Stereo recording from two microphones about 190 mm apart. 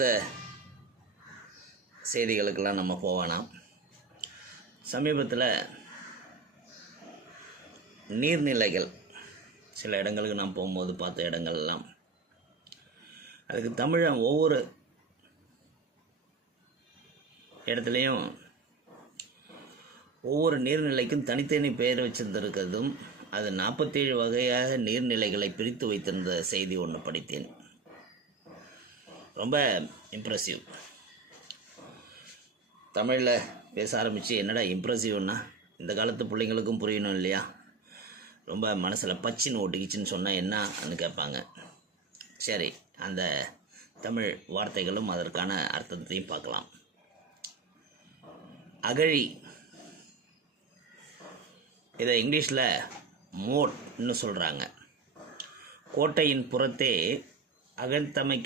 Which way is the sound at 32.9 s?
55° right (ahead or behind).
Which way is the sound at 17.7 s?
55° right (ahead or behind).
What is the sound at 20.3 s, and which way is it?
Speech, 55° right (ahead or behind).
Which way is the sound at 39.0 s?
50° right (ahead or behind).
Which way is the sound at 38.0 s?
55° right (ahead or behind).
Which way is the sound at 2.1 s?
45° right (ahead or behind).